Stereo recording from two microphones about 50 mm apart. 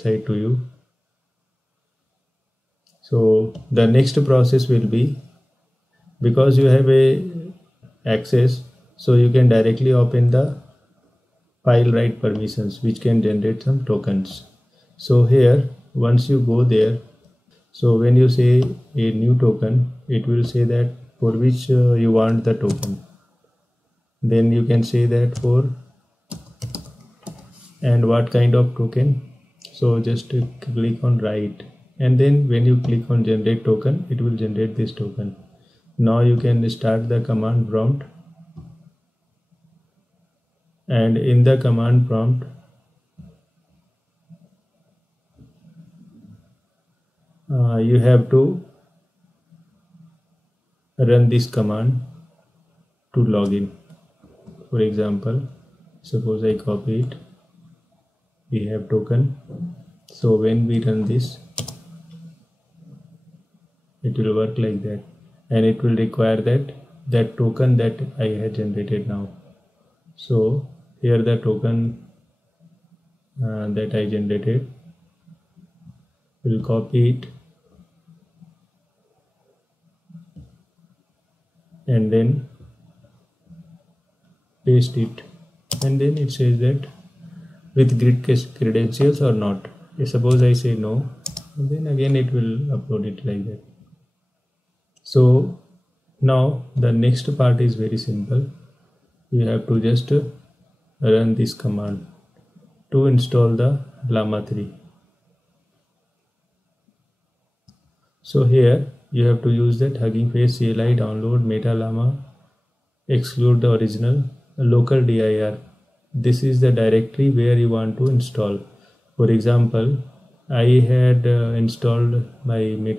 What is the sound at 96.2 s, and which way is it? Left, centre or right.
Speech, centre.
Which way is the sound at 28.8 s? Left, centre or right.
Centre.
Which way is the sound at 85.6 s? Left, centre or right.
Centre.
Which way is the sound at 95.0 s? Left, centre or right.
Centre.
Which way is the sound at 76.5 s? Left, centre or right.
Centre.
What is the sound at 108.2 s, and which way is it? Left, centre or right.
Speech, centre.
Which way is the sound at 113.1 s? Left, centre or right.
Centre.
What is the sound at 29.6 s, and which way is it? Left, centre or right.
Speech, centre.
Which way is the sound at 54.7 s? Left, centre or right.
Centre.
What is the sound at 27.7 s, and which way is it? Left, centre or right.
Speech, centre.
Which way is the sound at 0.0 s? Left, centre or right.
Centre.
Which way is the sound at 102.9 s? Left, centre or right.
Centre.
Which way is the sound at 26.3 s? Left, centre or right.
Right.